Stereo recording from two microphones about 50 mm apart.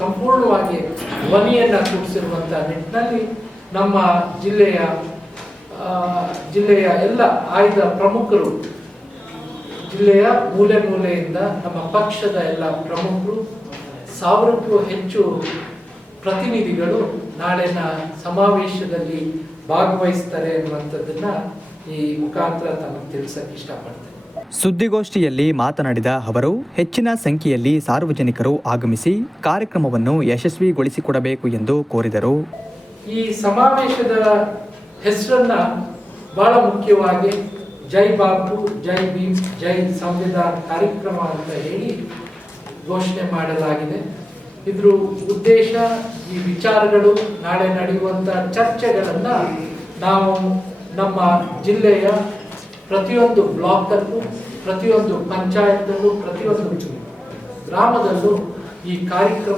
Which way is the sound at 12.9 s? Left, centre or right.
Centre.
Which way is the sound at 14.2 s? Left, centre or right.
Centre.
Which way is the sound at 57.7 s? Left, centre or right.
Centre.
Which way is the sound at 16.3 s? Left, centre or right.
Centre.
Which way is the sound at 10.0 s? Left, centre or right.
Centre.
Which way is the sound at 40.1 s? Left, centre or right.
Centre.